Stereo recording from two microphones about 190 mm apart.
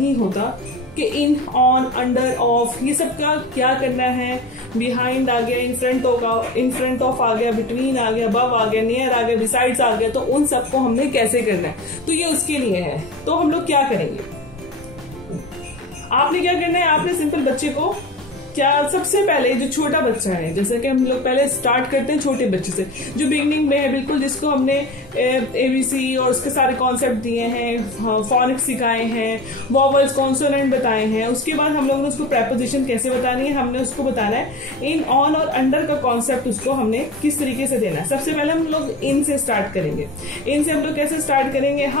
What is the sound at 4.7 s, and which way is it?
A woman's voice, 45° left (ahead or behind).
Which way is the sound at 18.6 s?
45° left (ahead or behind).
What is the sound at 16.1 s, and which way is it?
A woman's voice, 40° left (ahead or behind).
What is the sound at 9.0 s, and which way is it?
A woman's voice, 40° left (ahead or behind).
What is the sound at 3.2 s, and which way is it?
A woman's voice, 45° left (ahead or behind).